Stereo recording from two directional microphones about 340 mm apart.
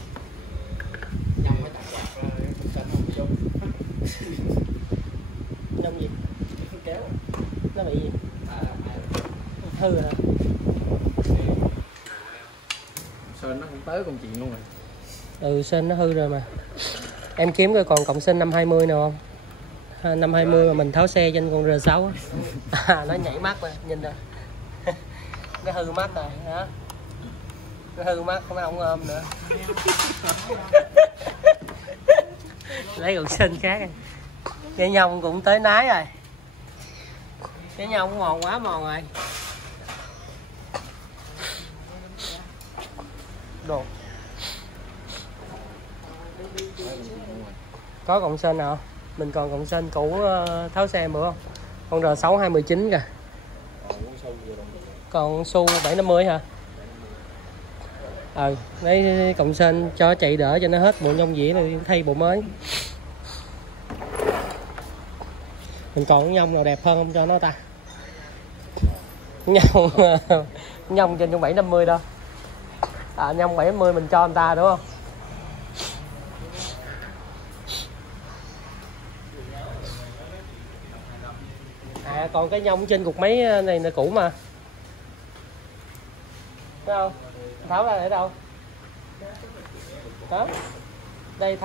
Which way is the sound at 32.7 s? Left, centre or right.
Centre.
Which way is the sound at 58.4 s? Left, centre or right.
Centre.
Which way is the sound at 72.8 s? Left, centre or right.
Centre.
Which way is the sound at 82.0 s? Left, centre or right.
Centre.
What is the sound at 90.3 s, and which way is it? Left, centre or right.
Speech, centre.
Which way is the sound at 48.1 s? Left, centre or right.
Centre.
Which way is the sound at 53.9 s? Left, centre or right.
Centre.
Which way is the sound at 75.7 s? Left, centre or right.
Centre.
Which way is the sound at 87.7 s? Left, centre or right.
Centre.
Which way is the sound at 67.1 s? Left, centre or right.
Right.